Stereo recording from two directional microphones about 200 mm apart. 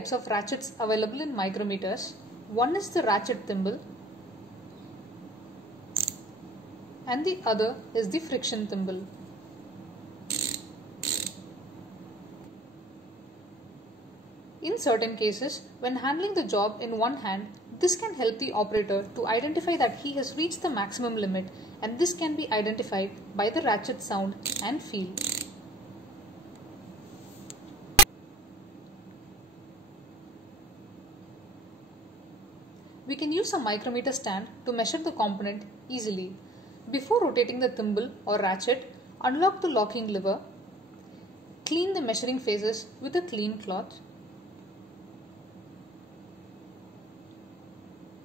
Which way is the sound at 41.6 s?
20° left (ahead or behind).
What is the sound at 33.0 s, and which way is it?
A woman's voice, 20° left (ahead or behind).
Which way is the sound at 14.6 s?
20° left (ahead or behind).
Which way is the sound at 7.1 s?
20° left (ahead or behind).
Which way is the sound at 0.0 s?
15° left (ahead or behind).